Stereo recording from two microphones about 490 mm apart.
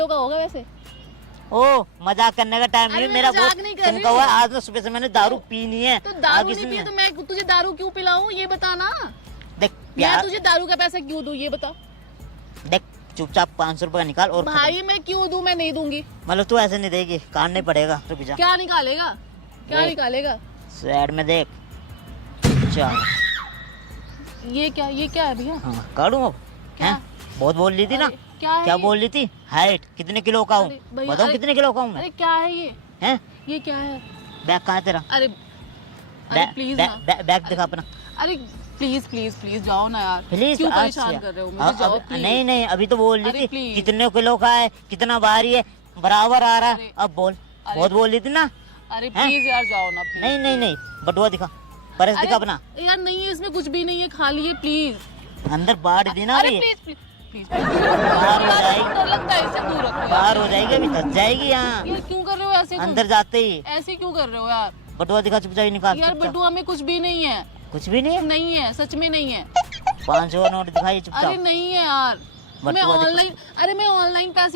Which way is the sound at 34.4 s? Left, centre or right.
Right.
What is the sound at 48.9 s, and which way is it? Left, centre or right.
Speech, left.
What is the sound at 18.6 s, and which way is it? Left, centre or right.
A woman's voice, left.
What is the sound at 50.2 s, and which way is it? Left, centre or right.
Speech, right.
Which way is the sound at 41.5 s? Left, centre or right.
Right.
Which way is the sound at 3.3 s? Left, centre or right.
Left.